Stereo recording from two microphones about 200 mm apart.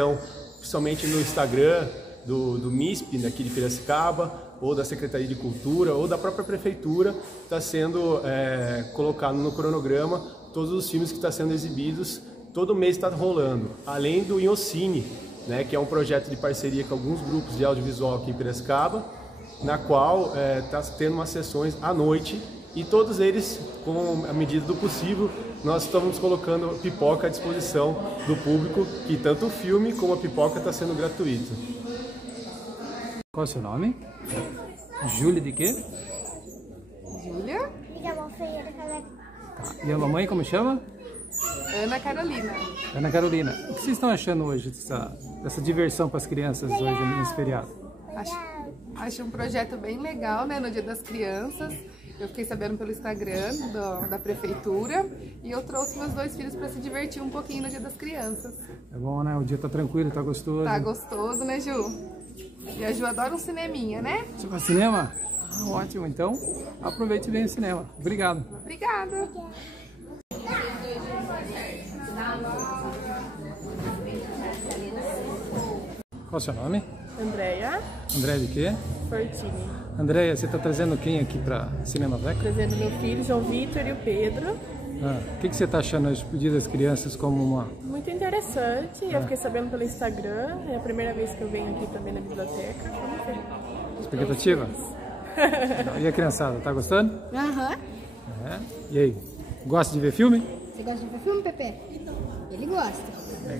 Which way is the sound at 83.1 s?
10° right (ahead or behind).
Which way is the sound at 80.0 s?
5° left (ahead or behind).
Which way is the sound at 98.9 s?
10° left (ahead or behind).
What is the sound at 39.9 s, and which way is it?
Speech, 10° right (ahead or behind).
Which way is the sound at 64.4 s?
10° right (ahead or behind).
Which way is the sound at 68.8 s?
Centre (ahead or behind).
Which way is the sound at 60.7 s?
Centre (ahead or behind).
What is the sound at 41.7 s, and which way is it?
A child's voice, 5° right (ahead or behind).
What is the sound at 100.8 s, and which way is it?
A woman's voice, 20° right (ahead or behind).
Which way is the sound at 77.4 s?
10° right (ahead or behind).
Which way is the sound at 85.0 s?
5° left (ahead or behind).